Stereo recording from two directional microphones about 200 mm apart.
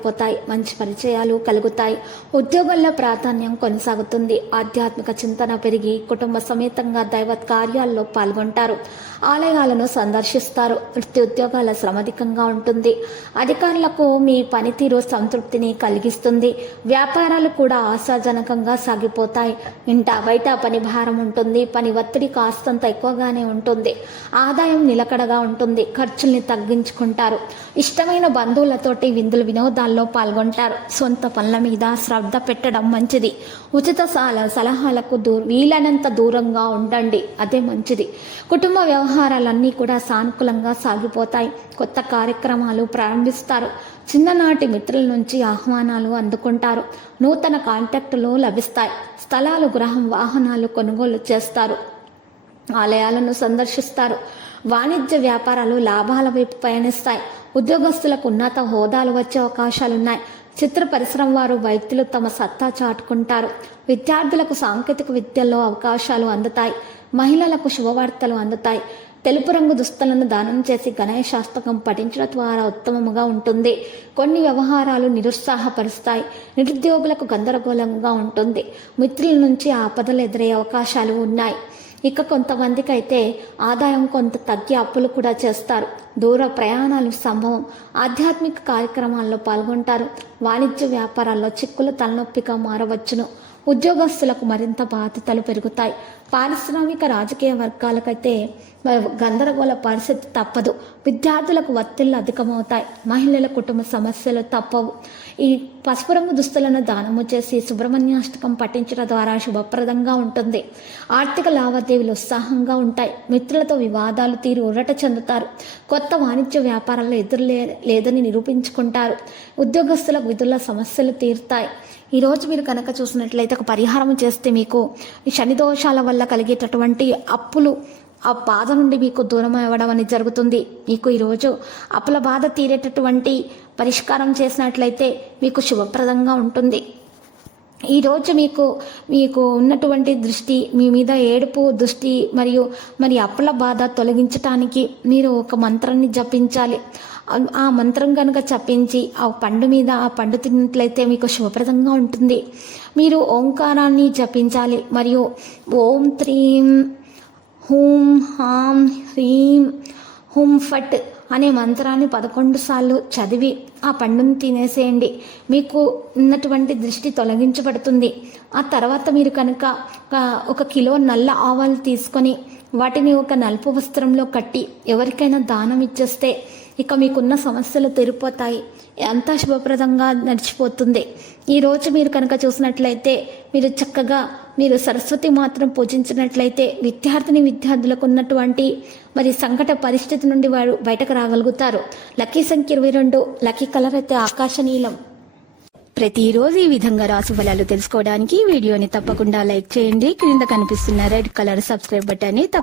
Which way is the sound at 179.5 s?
60° right (ahead or behind).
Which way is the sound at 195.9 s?
65° right (ahead or behind).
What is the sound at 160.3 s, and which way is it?
A woman's voice, 45° right (ahead or behind).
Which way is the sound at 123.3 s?
55° right (ahead or behind).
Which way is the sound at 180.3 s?
55° right (ahead or behind).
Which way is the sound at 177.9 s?
10° right (ahead or behind).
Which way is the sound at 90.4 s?
40° right (ahead or behind).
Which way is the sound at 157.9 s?
55° right (ahead or behind).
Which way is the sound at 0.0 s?
40° right (ahead or behind).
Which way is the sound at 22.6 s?
45° right (ahead or behind).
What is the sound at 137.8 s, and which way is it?
A woman's voice, 50° right (ahead or behind).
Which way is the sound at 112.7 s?
50° right (ahead or behind).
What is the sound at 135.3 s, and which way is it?
A woman's voice, 50° right (ahead or behind).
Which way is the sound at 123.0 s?
25° right (ahead or behind).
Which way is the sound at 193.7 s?
10° right (ahead or behind).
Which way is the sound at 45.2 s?
45° right (ahead or behind).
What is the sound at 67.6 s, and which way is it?
A woman's voice, 45° right (ahead or behind).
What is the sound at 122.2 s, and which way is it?
A woman's voice, 15° right (ahead or behind).